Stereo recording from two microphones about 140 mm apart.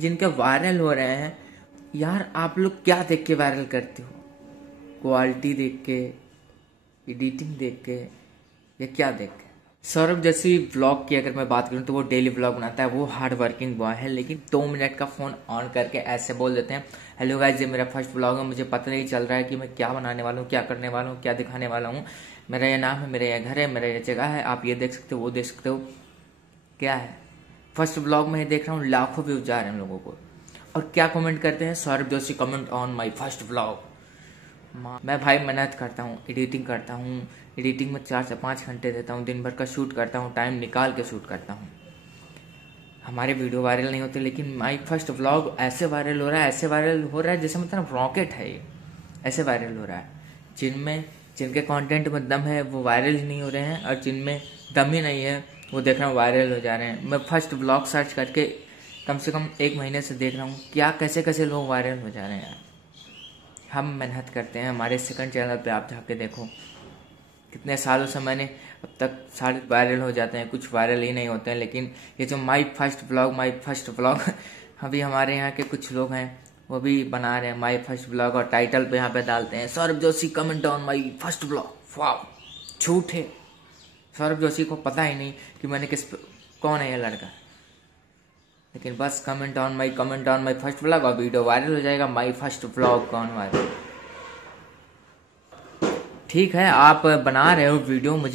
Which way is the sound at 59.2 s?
20° left (ahead or behind).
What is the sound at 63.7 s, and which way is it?
Speech, 25° left (ahead or behind).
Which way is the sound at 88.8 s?
25° left (ahead or behind).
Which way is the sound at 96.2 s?
25° left (ahead or behind).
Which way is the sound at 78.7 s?
25° left (ahead or behind).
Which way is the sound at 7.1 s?
20° left (ahead or behind).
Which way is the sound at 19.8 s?
25° left (ahead or behind).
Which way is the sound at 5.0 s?
20° left (ahead or behind).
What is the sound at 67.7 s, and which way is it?
Speech, 25° left (ahead or behind).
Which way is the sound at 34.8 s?
25° left (ahead or behind).